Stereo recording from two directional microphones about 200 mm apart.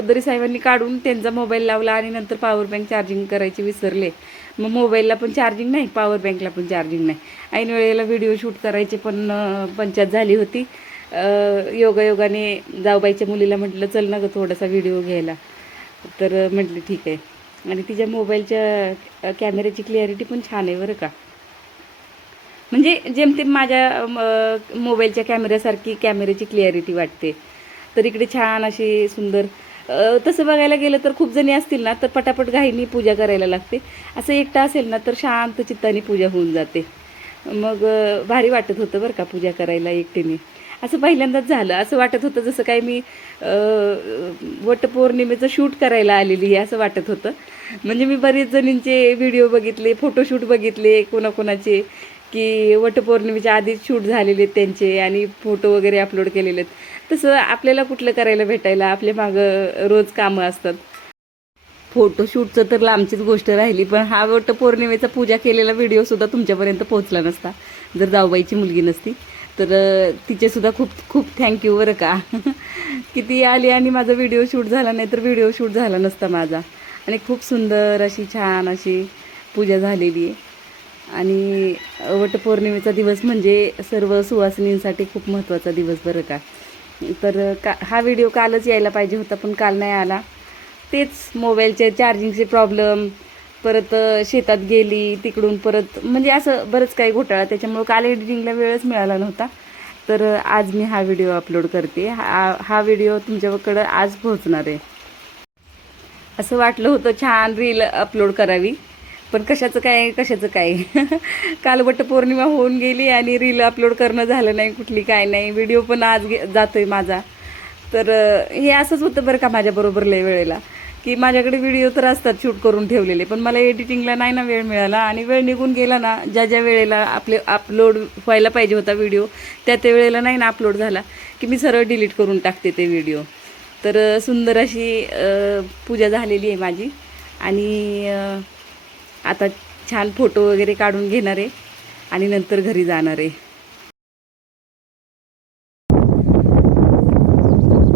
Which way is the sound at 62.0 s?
15° right (ahead or behind).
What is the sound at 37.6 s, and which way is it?
Speech, 5° right (ahead or behind).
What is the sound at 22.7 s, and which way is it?
Speech, 5° right (ahead or behind).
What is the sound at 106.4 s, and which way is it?
Speech, 10° right (ahead or behind).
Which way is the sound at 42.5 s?
5° right (ahead or behind).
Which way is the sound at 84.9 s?
15° right (ahead or behind).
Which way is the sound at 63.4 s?
20° right (ahead or behind).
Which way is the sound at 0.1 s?
5° right (ahead or behind).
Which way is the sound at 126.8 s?
15° right (ahead or behind).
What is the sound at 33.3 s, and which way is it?
Speech, 5° right (ahead or behind).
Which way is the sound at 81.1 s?
15° right (ahead or behind).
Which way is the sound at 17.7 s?
Centre (ahead or behind).